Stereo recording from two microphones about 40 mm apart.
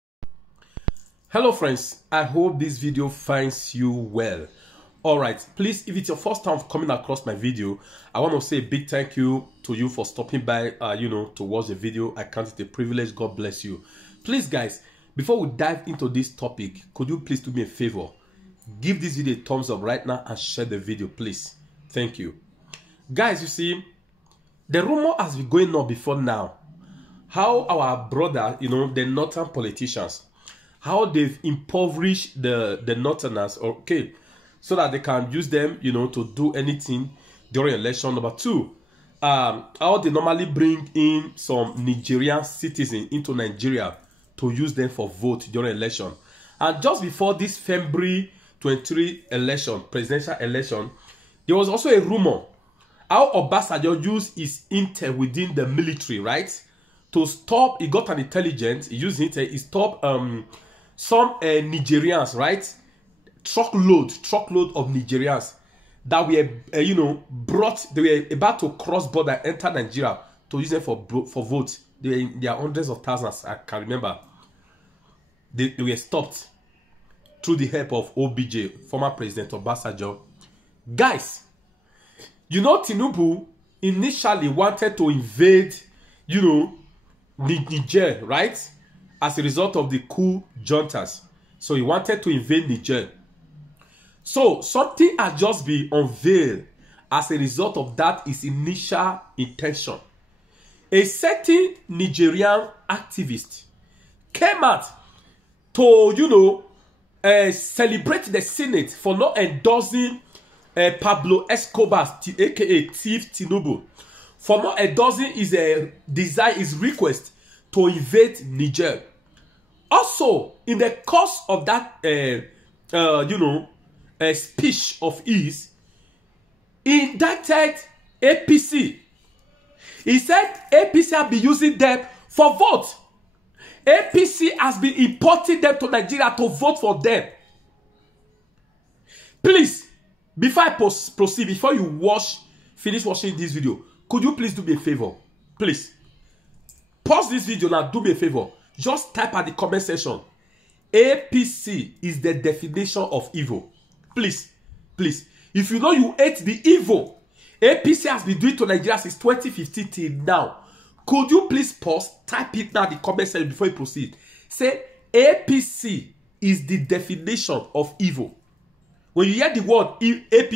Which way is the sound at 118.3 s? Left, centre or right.
Right.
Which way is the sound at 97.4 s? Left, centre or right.
Right.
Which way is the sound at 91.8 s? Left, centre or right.
Right.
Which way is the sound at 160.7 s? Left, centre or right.
Right.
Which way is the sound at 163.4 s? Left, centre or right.
Right.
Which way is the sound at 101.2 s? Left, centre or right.
Right.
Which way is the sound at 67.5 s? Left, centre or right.
Right.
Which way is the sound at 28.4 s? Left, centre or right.
Right.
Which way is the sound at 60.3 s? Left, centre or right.
Right.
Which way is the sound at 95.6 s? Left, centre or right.
Right.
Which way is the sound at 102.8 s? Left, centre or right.
Right.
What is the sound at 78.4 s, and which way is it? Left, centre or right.
Speech, right.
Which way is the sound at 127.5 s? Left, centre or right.
Right.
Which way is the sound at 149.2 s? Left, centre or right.
Right.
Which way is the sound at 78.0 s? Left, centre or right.
Right.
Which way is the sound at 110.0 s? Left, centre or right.
Right.